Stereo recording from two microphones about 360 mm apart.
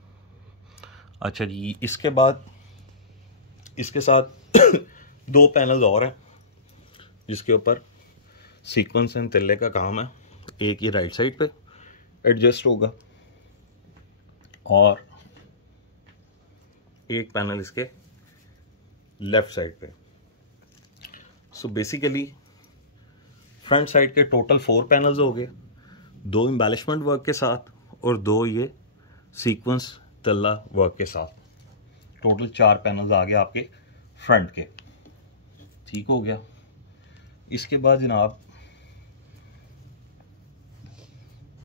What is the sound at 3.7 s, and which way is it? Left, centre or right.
Speech, centre.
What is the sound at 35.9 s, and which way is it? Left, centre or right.
Speech, left.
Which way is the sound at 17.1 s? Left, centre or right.
Centre.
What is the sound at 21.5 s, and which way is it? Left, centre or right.
Speech, centre.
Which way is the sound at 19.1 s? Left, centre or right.
Centre.